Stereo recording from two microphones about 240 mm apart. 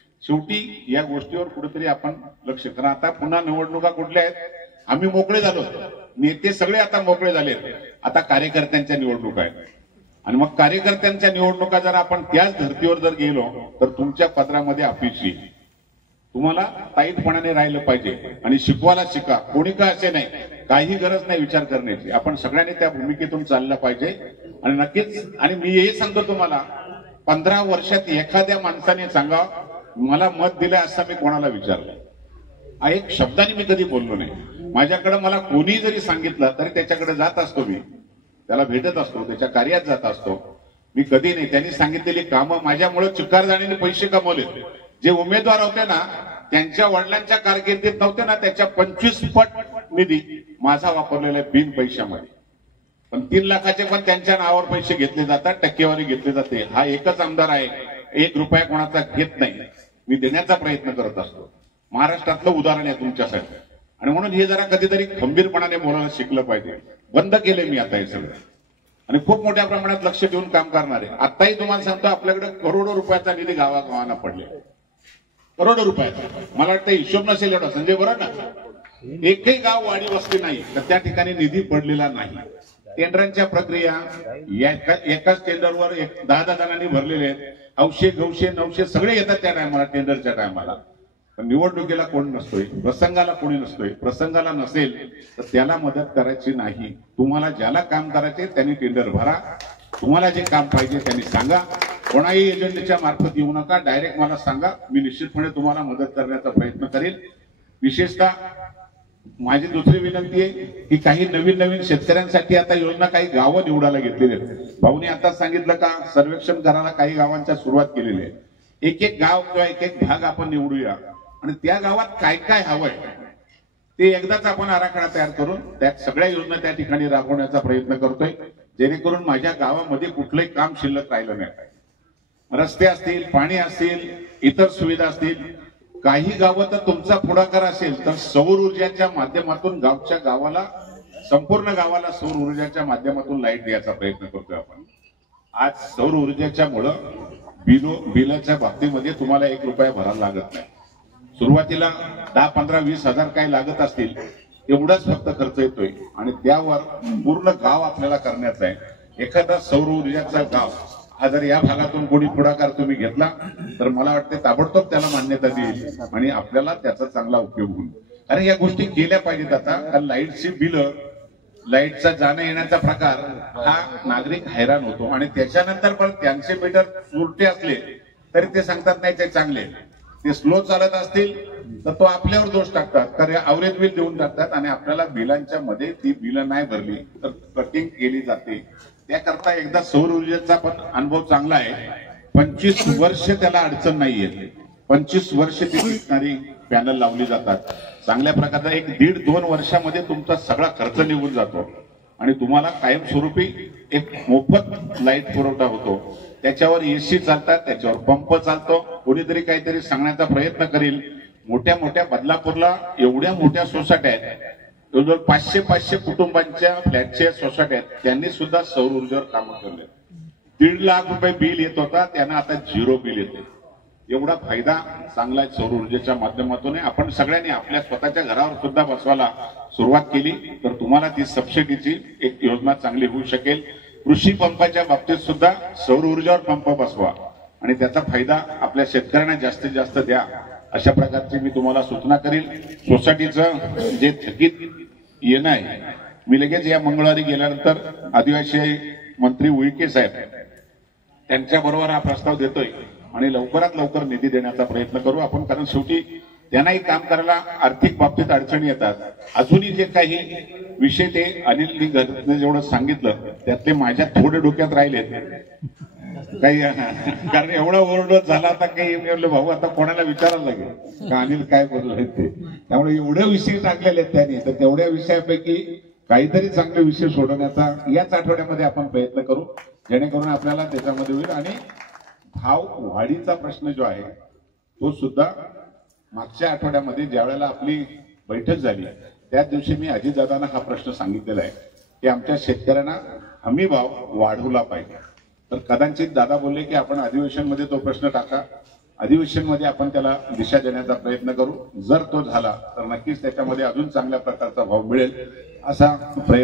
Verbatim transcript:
शेवटी या गोष्टीवर कुठेतरी आपण लक्ष करा. आता पुन्हा निवडणुका कुठल्या आहेत? आम्ही मोकळे झालो, नेते सगळे आता मोकळे झाले. आता कार्यकर्त्यांच्या निवडणुका आहेत आणि मग कार्यकर्त्यांच्या निवडणुका जर आपण त्याच धर्तीवर जर गेलो तर तुमच्या पत्रामध्ये अपेक्षा येईल. तुम्हाला ताईतपणाने राहिलं पाहिजे आणि शिकवायला शिका. कोणी का असे नाही, काही गरज नाही विचार करण्याची. आपण सगळ्यांनी त्या भूमिकेतून चाललं पाहिजे आणि नक्कीच. आणि मी हे सांगतो तुम्हाला, पंधरा वर्षात एखाद्या माणसाने सांगा मला मत दिलं असं मी कोणाला विचारलं, एक शब्दाने मी कधी बोललो नाही. माझ्याकडे मला कोणी जरी सांगितलं तरी त्याच्याकडे जात असतो, मी त्याला भेटत असतो, त्याच्या कार्यात जात असतो. मी कधी नाही त्यांनी सांगितलेली कामं माझ्यामुळे चिक्कारदाणीने पैसे कमवले. जे उमेदवार होते ना त्यांच्या वडिलांच्या कारकिर्दीत नव्हते ना त्याच्या पंचवीस पट निधी माझा वापरलेला आहे बिन पैशामध्ये. पण तीन लाखाचे पण त्यांच्या नावावर पैसे घेतले जातात, टक्केवारी घेतली जाते. हा एकच आमदार आहे एक रुपया कोणाचा घेत नाही. मी देण्याचा प्रयत्न करत असतो. महाराष्ट्रातलं उदाहरण आहे तुमच्यासाठी. आणि म्हणून हे जरा कधीतरी खंबीरपणाने बोलायला शिकलं पाहिजे. बंद केले मी आता हे सगळं आणि खूप मोठ्या प्रमाणात लक्ष देऊन काम करणार आहे. आताही तुम्हाला सांगतो आपल्याकडे करोडो रुपयाचा निधी गावागावांना पडले, करोडो रुपयाचा. मला वाटतं हिशोब नसेल एवढा, संजय बरोबर ना. एकही गाव वाडी वस्ती नाही तर त्या ठिकाणी निधी पडलेला नाही. टेंडरांच्या प्रक्रिया एकाच टेंडरवर एक दहा दहा जणांनी भरलेले आहेत. औशे गौशे नऊशे सगळे येतात त्या टायमाला, टेंडरच्या टायमाला. पण निवडणुकीला कोण नसतोय, प्रसंगाला कोणी नसतोय. प्रसंगाला नसेल तर त्याला मदत करायची नाही. तुम्हाला ज्याला काम करायचे त्यांनी टेंडर भरा. तुम्हाला जे काम पाहिजे त्यांनी सांगा. कोणाही एजंटच्या मार्फत येऊ नका, डायरेक्ट मला सांगा. मी निश्चितपणे तुम्हाला मदत करण्याचा प्रयत्न करेल. विशेषतः माझी दुसरी विनंती आहे की काही नवीन नवीन शेतकऱ्यांसाठी आता योजना काही गावं निवडायला घेतलेली आहेत. भाऊनी आता सांगितलं का सर्वेक्षण करायला काही गावांच्या सुरुवात केलेली आहे. एक एक गाव किंवा एक एक भाग आपण निवडूया आणि त्या गावात काय काय हवंय ते एकदाच आपण आराखडा तयार करून त्या सगळ्या योजना त्या ठिकाणी राबवण्याचा प्रयत्न करतोय, जेणेकरून माझ्या गावामध्ये कुठलंही काम शिल्लक राहिलं नाही. रस्ते असतील, पाणी असतील, इतर सुविधा असतील. काही गावं तर तुमचा पुढाकार असेल तर सौर ऊर्जाच्या माध्यमातून गावच्या गावाला, संपूर्ण गावाला सौर ऊर्जाच्या माध्यमातून लाईट द्यायचा प्रयत्न करतोय आपण. आज सौर ऊर्जाच्या मुळे बिलो बिलाच्या बाबतीमध्ये तुम्हाला एक रुपया भरायला लागत नाही. सुरुवातीला दहा पंधरा वीस हजार काय लागत असतील एवढाच फक्त खर्च येतोय आणि त्यावर पूर्ण गाव आपल्याला करण्याचा आहे. एखादा सौर ऊर्जाचा गाव हा जर या भागातून कोणी पुढाकार तुम्ही घेतला तर मला वाटते ताबडतोब त्याला मान्यता देईल आणि आपल्याला त्याचा चांगला उपयोग होईल. कारण या गोष्टी केल्या पाहिजेत. आता कारण लाईटची बिलं, लाईटचा जाणं येण्याचा प्रकार हा नागरिक हैराण होतो आणि त्याच्यानंतर पण त्यांचे मीटर सुरटे असले तरी ते सांगतात नाही ते चांगले, ते स्लो चालत असतील तर तो आपल्यावर दोष टाकतात, तर अवरेज बिल देऊन टाकतात आणि आपल्याला बिलांच्या मध्ये ती बिलं नाही भरली तर कटिंग केली जाते. त्याकरता एकदा सौर ऊर्जेचा पण अनुभव चांगला आहे. पंचवीस वर्ष त्याला अडचण नाहीये. पंचवीस वर्ष ती टिकणारी पॅनल लावली जातात. चांगल्या प्रकारचा एक दीड दोन वर्षामध्ये तुमचा सगळा खर्च निघून जातो आणि तुम्हाला कायमस्वरूपी एक मोफत लाईट पुरवठा होतो. त्याच्यावर एसी चालतात, त्याच्यावर पंप चालतो. कोणीतरी काहीतरी सांगण्याचा प्रयत्न करील. मोठ्या मोठ्या बदलापूरला एवढ्या मोठ्या सोसायट्या आहेत, जवळजवळ पाचशे पाचशे कुटुंबांच्या फ्लॅटच्या सोसायट्या आहेत, त्यांनी सुद्धा सौर ऊर्जेवर कामं केले. दीड लाख रुपये बिल येत होता, त्यांना आता झिरो बिल येते. एवढा फायदा चांगला सौर ऊर्जेच्या माध्यमातून आपण सगळ्यांनी आपल्या स्वतःच्या घरावर सुद्धा बसवायला सुरुवात केली तर तुम्हाला ती सबसिडीची एक योजना चांगली होऊ शकेल. कृषी पंपाच्या बाबतीत सुद्धा सौर ऊर्जेवर पंप बसवा आणि त्याचा फायदा आपल्या शेतकऱ्यांना जास्तीत जास्त द्या, अशा प्रकारची मी तुम्हाला सूचना करील. सोसायटीचं जे थकीत येणं आहे, मी लगेच या मंगळवारी गेल्यानंतर आदिवासी मंत्री उईके साहेब त्यांच्याबरोबर हा प्रस्ताव देतोय आणि लवकरात लवकर निधी देण्याचा प्रयत्न करू आपण. कारण शेवटी त्यांनाही काम करायला आर्थिक बाबतीत अडचणी येतात. अजूनही जे काही विषय ते अनिलनी जेवढं सांगितलं त्यातले माझ्या थोडे डोक्यात राहिलेत काही, कारण एवढा ओरडत झाला आता काही म्हणलं भाऊ आता कोणाला विचारायला लागेल का अनिल काय बोलले ते. त्यामुळे एवढे विषय टाकलेले आहेत त्यांनी, तर तेवढ्या विषयापैकी काहीतरी चांगले विषय सोडवण्याचा याच आठवड्यामध्ये आपण प्रयत्न करू जेणेकरून आपल्याला त्याच्यामध्ये होईल. आणि भाव वाढीचा प्रश्न जो आहे तो सुद्धा मागच्या आठवड्यामध्ये ज्या वेळेला आपली बैठक झाली त्याच दिवशी मी अजितदादांना हा प्रश्न सांगितलेला आहे की आमच्या शेतकऱ्यांना हमी भाव वाढवला पाहिजे. तर कदाचित दादा बोलले की आपण अधिवेशनमध्ये तो प्रश्न टाका, अधिवेशनमध्ये आपण त्याला दिशा देण्याचा प्रयत्न करू. जर तो झाला तर नक्कीच त्याच्यामध्ये अजून चांगल्या प्रकारचा भाव मिळेल असा प्रयत्न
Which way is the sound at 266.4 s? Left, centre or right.
Right.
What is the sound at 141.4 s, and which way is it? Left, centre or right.
A man's voice, right.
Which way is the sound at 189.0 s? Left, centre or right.
Right.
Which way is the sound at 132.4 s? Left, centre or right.
Right.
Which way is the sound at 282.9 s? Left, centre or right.
Right.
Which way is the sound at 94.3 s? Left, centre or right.
Right.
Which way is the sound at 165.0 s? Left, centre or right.
Right.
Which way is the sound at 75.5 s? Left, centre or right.
Right.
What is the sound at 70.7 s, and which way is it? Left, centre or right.
A man's voice, right.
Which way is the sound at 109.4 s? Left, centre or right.
Right.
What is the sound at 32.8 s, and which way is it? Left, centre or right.
A man's voice, right.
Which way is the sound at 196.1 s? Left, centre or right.
Right.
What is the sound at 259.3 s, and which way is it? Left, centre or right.
A man's voice, right.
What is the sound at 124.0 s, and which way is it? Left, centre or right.
A man's voice, right.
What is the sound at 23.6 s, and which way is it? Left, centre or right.
A man's voice, right.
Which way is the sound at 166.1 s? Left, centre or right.
Right.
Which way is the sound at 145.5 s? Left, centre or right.
Right.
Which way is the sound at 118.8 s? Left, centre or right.
Right.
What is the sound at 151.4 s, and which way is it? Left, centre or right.
A man's voice, right.